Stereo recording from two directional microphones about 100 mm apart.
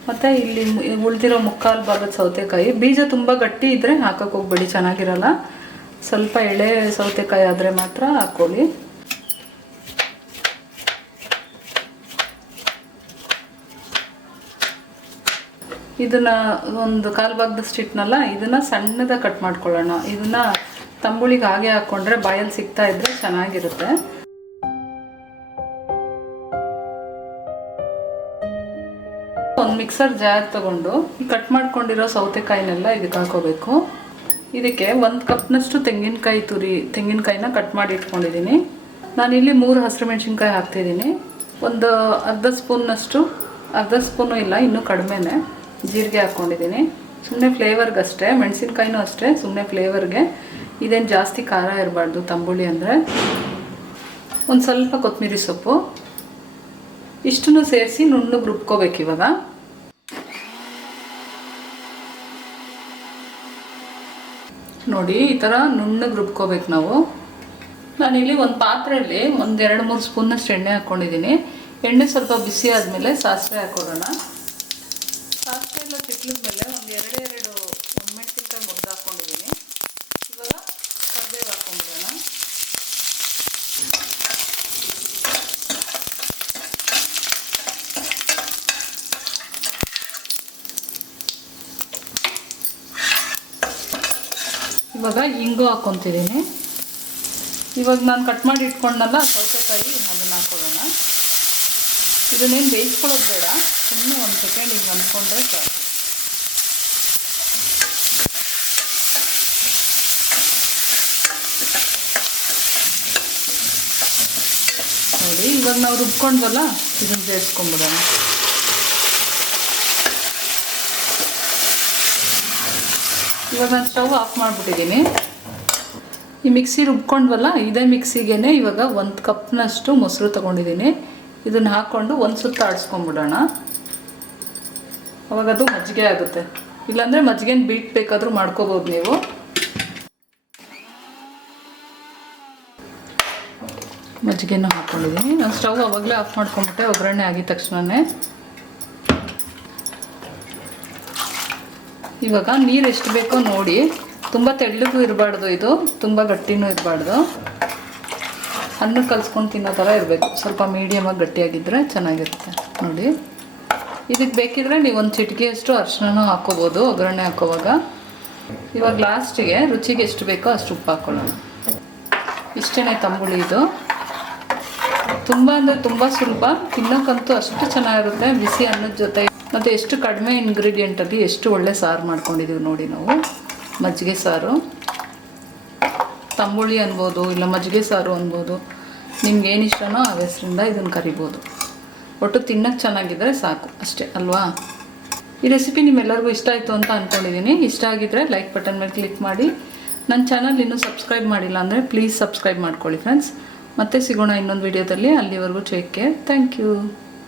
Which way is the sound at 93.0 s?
Centre (ahead or behind).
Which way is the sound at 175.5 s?
45° right (ahead or behind).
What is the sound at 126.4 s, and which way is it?
A woman's voice, 30° right (ahead or behind).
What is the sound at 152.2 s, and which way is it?
Speech, 40° right (ahead or behind).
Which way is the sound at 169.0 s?
50° right (ahead or behind).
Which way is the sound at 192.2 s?
45° right (ahead or behind).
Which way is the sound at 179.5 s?
45° right (ahead or behind).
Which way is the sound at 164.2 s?
40° right (ahead or behind).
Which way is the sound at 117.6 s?
Centre (ahead or behind).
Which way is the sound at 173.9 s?
Centre (ahead or behind).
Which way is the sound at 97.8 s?
40° right (ahead or behind).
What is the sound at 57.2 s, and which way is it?
A woman's voice, 20° right (ahead or behind).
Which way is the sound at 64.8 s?
25° right (ahead or behind).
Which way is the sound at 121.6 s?
Centre (ahead or behind).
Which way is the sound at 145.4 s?
45° right (ahead or behind).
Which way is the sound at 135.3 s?
35° right (ahead or behind).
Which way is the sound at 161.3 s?
45° right (ahead or behind).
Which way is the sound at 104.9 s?
5° right (ahead or behind).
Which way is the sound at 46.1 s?
20° right (ahead or behind).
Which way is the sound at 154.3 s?
40° right (ahead or behind).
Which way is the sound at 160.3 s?
40° right (ahead or behind).